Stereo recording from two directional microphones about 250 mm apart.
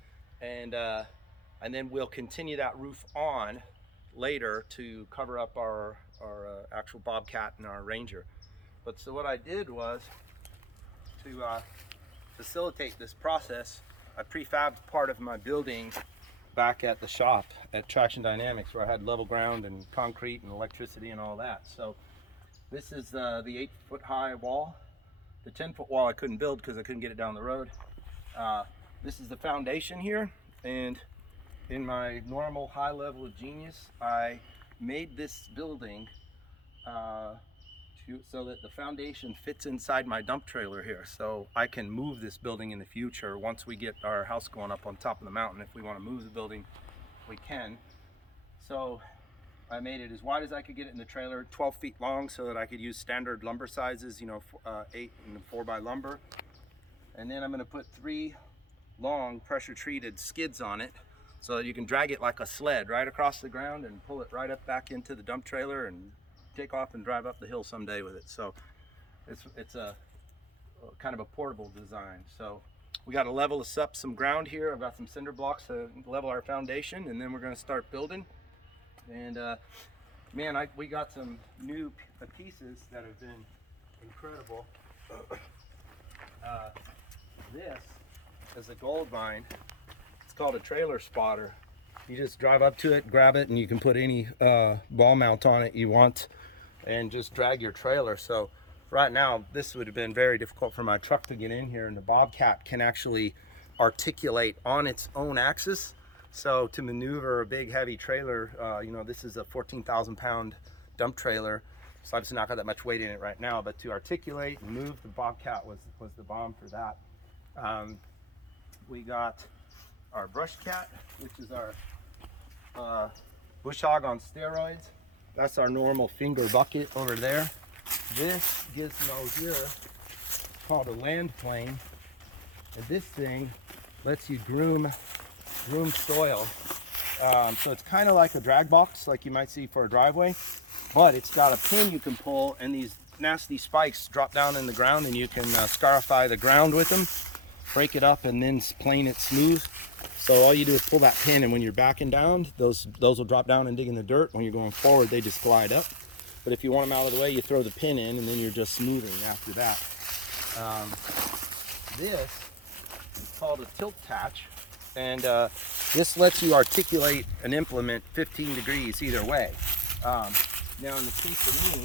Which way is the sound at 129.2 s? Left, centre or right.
Centre.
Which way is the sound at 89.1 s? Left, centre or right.
Centre.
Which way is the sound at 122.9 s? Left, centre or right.
Centre.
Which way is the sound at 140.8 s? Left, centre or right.
Left.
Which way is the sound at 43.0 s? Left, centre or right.
Centre.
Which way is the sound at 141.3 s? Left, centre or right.
Left.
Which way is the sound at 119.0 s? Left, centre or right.
Centre.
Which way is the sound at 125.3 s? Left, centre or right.
Right.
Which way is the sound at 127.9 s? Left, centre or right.
Centre.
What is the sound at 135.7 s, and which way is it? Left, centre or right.
Speech, left.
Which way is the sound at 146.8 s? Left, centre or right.
Centre.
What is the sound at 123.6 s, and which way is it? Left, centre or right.
Speech, centre.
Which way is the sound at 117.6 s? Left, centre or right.
Centre.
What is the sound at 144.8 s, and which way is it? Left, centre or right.
Speech, left.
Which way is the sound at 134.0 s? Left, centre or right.
Left.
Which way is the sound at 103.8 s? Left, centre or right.
Centre.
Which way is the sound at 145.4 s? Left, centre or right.
Centre.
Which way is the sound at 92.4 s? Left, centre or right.
Left.